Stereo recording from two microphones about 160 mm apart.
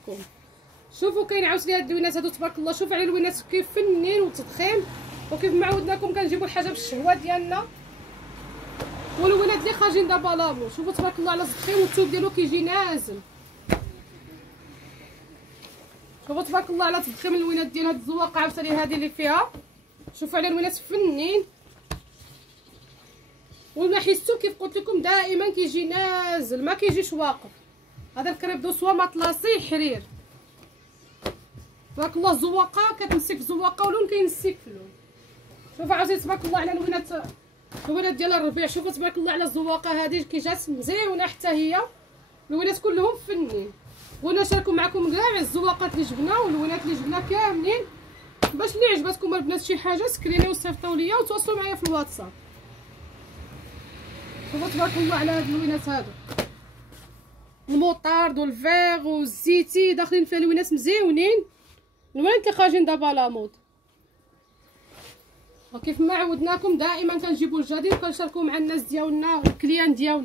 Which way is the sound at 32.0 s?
30° right (ahead or behind).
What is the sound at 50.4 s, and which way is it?
Speech, 50° right (ahead or behind).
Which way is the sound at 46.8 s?
25° right (ahead or behind).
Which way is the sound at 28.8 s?
10° right (ahead or behind).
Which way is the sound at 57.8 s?
75° right (ahead or behind).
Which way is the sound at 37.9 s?
30° right (ahead or behind).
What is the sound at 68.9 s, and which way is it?
Speech, 45° right (ahead or behind).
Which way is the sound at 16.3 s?
15° right (ahead or behind).